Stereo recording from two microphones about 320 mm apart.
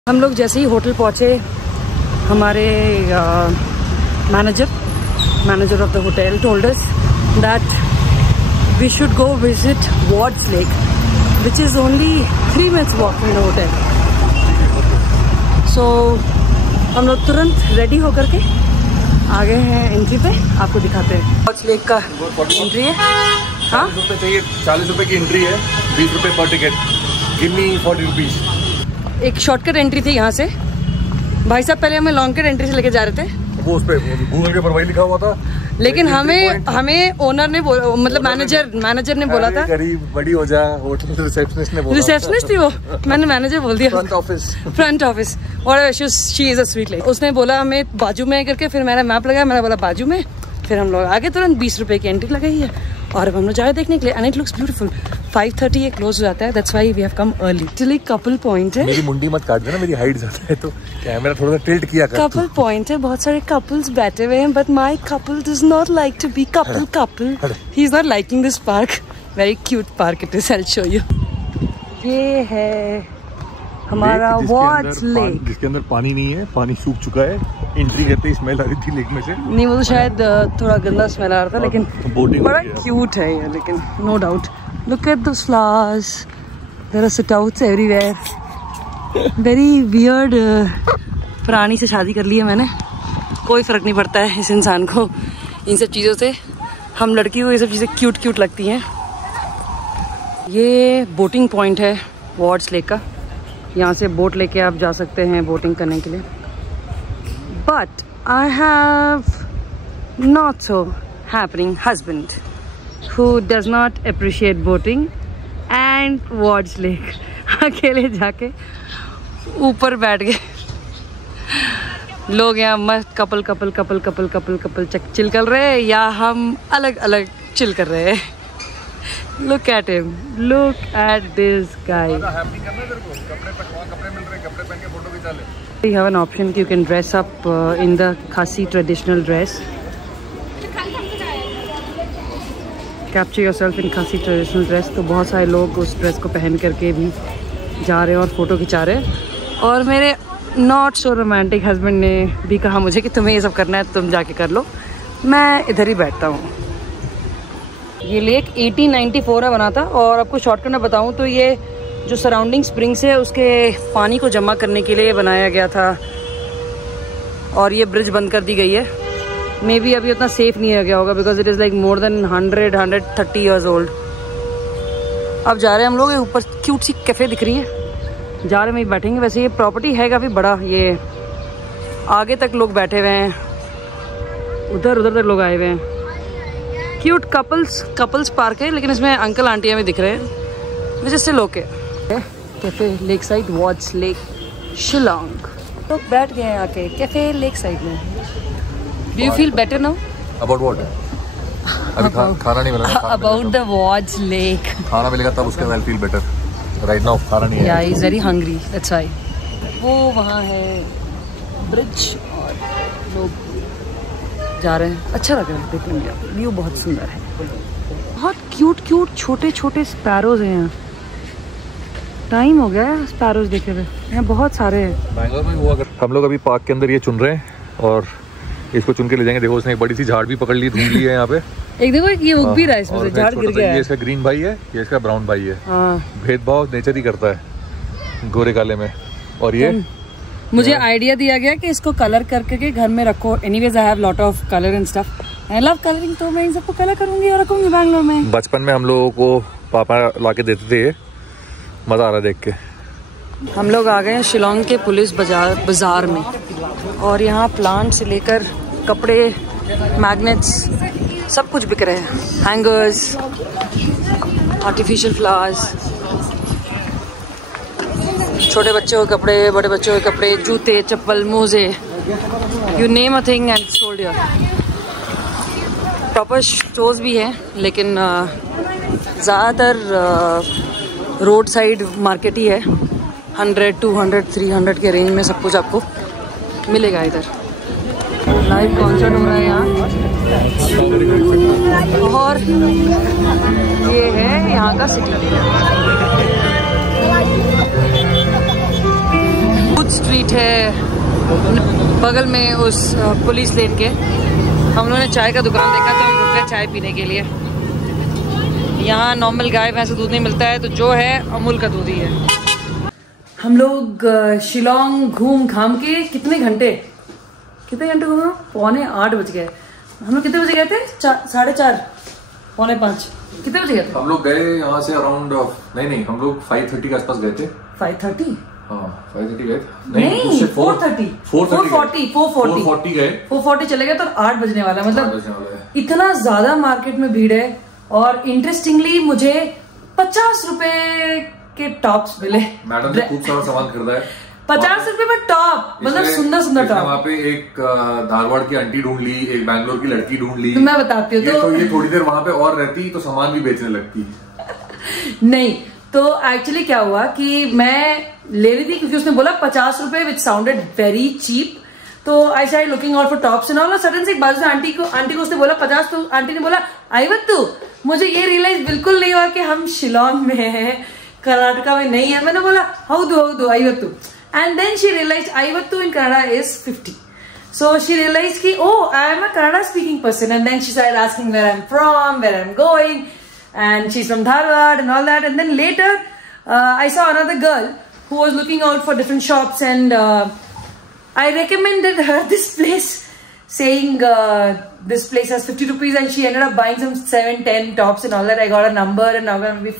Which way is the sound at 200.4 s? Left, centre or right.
Centre.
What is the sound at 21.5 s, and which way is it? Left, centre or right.
Speech, centre.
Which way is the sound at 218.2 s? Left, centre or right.
Centre.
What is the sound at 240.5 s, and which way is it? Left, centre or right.
Speech, left.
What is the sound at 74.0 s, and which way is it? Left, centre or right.
Speech, centre.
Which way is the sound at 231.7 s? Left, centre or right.
Left.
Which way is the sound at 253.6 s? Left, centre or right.
Centre.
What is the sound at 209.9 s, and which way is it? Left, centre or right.
Speech, centre.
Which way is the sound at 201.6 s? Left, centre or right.
Centre.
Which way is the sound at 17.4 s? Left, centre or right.
Centre.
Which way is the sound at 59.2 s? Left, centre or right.
Centre.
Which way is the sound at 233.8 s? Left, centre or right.
Centre.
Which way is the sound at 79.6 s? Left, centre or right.
Centre.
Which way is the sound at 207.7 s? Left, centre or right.
Centre.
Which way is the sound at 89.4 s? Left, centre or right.
Centre.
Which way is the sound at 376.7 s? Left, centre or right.
Centre.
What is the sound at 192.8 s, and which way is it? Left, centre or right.
Speech, centre.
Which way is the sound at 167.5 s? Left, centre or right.
Centre.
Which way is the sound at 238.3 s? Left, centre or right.
Centre.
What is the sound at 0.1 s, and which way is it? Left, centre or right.
Speech, centre.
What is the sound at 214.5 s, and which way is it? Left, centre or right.
Speech, centre.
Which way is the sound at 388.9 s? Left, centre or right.
Centre.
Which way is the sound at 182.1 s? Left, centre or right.
Centre.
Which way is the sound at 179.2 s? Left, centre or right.
Centre.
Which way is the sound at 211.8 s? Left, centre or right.
Centre.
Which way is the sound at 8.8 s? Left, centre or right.
Centre.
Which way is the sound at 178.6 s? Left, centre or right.
Centre.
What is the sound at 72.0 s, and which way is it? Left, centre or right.
Speech, centre.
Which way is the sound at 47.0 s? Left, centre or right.
Centre.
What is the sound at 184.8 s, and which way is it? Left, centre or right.
Speech, centre.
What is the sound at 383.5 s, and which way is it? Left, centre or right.
A woman's voice, centre.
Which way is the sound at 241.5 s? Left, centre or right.
Centre.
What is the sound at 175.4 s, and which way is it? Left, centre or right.
Speech, centre.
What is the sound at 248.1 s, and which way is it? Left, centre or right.
Speech, centre.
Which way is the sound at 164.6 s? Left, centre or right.
Centre.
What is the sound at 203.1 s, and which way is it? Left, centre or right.
Speech, centre.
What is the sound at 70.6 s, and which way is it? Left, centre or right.
Speech, centre.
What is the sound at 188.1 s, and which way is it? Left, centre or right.
Speech, centre.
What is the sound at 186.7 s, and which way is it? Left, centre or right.
Speech, centre.